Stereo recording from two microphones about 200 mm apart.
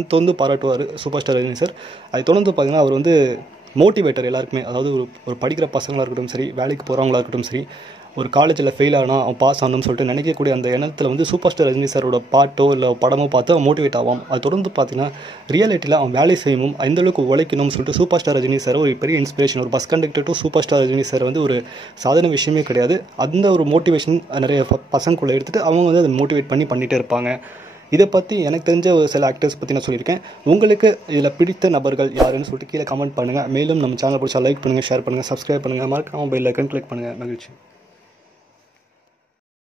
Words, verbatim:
தொந்து பாராட்டுவார் super star Rajini sir. அதை தொடர்ந்து பார்த்தீங்கன்னா அவர் வந்து மோட்டிவேட்டர் எல்லாருக்குமே. அதாவது ஒரு ஒரு படிக்கிற பசங்களாக இருக்கட்டும் சரி, வேலைக்கு போகிறவங்களா இருக்கட்டும் சரி, ஒரு காலேஜில் ஃபெயில் ஆனால் அவன் பாஸ் ஆகணும்னு சொல்லிட்டு நினைக்கக்கூடிய அந்த எண்ணத்தில் வந்து சூப்பர் ஸ்டார் ரஜினி சாரோட பாட்டோ இல்லை படமோ பார்த்து அவன் மோட்டிவேட் ஆவான். அது தொடர்ந்து பார்த்தீங்கன்னா ரியாலிட்டியில் அவன் வேலை செய்யணும், எந்தளவுக்கு உழைக்கணும்னு சொல்லிட்டு சூப்பர் ஸ்டார் ரஜினி சார் ஒரு பெரிய இன்ஸ்பிரேஷன். ஒரு bus conductor to super star Rajini sir வந்து ஒரு சாதாரண விஷயமே கிடையாது. அந்த ஒரு மோட்டிவேஷன் நிறைய பசங்களுக்குள்ளே எடுத்துகிட்டு அவங்க வந்து அதை மோட்டிவேட் பண்ணி பண்ணிகிட்டே இருப்பாங்க. இதை பற்றி எனக்கு தெரிஞ்ச ஒரு சில ஆக்டர்ஸ் பற்றி நான் சொல்லியிருக்கேன். உங்களுக்கு இதில் பிடித்த நபர்கள் யாருன்னு சொல்லிட்டு கீழே கமெண்ட் பண்ணுங்கள். மேலும் நம்ம சேனல் பிடிச்சா லைக் பண்ணுங்கள், ஷேர் பண்ணுங்கள், சப்ஸ்கிரைப் பண்ணுங்கள், மறக்காம பெல் ஐகான் கிளிக் பண்ணுங்கள். மகிழ்ச்சி.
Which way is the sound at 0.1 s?
30° right (ahead or behind).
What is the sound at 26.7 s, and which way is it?
Speech, 5° right (ahead or behind).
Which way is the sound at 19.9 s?
20° right (ahead or behind).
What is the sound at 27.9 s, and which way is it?
Speech, 20° right (ahead or behind).